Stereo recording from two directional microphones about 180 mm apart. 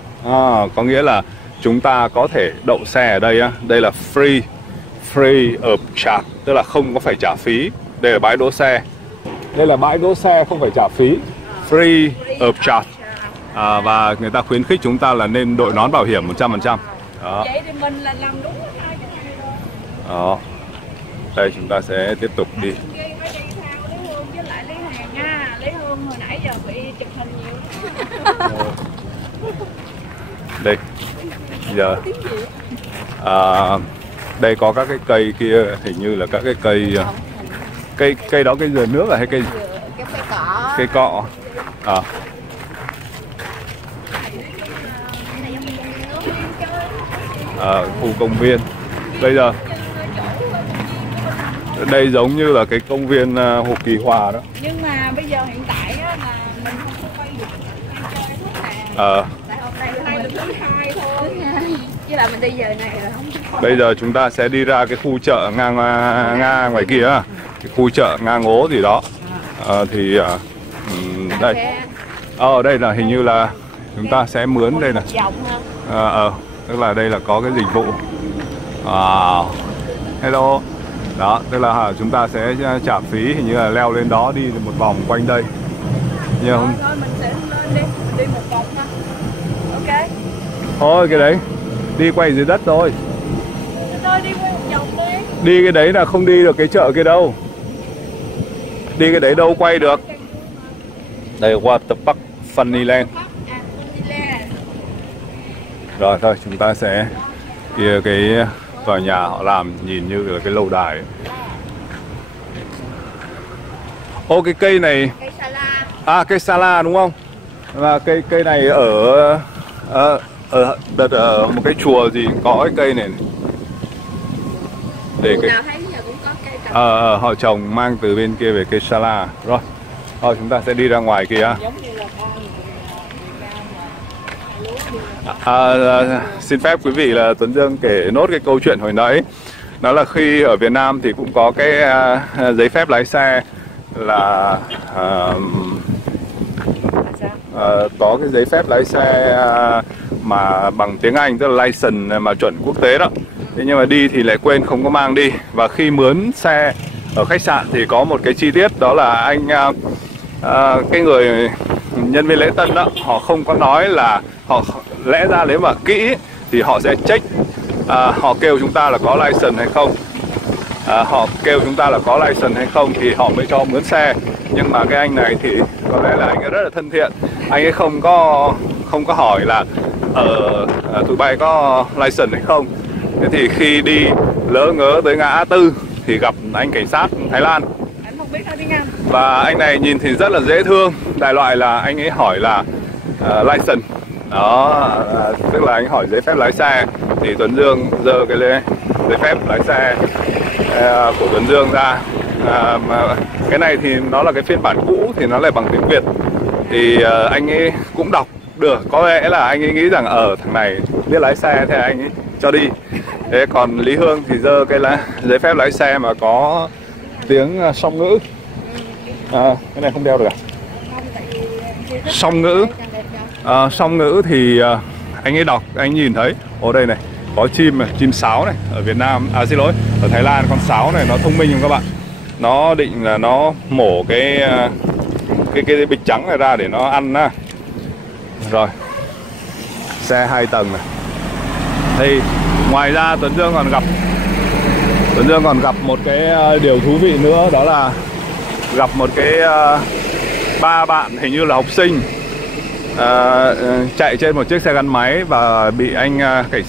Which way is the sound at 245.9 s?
30° left (ahead or behind).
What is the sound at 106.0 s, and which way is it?
Speech, 15° left (ahead or behind).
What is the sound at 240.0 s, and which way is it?
Speech, 20° right (ahead or behind).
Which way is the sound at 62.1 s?
60° right (ahead or behind).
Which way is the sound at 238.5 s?
10° right (ahead or behind).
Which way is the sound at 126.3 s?
60° right (ahead or behind).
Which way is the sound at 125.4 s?
60° right (ahead or behind).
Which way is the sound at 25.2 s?
45° left (ahead or behind).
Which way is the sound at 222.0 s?
Centre (ahead or behind).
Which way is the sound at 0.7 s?
Centre (ahead or behind).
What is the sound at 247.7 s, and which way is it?
Speech, 20° left (ahead or behind).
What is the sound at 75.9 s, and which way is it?
Speech, centre (ahead or behind).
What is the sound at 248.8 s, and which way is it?
Speech, 10° left (ahead or behind).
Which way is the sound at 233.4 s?
Centre (ahead or behind).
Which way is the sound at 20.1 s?
5° left (ahead or behind).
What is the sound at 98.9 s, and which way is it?
Speech, 15° left (ahead or behind).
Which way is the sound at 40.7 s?
10° right (ahead or behind).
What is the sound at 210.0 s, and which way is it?
Speech, 10° right (ahead or behind).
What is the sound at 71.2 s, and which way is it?
Music, 5° right (ahead or behind).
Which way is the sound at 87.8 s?
60° right (ahead or behind).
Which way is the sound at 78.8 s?
Centre (ahead or behind).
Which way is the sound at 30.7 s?
5° right (ahead or behind).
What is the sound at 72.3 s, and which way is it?
Speech, 5° right (ahead or behind).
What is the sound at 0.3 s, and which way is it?
Speech, 20° left (ahead or behind).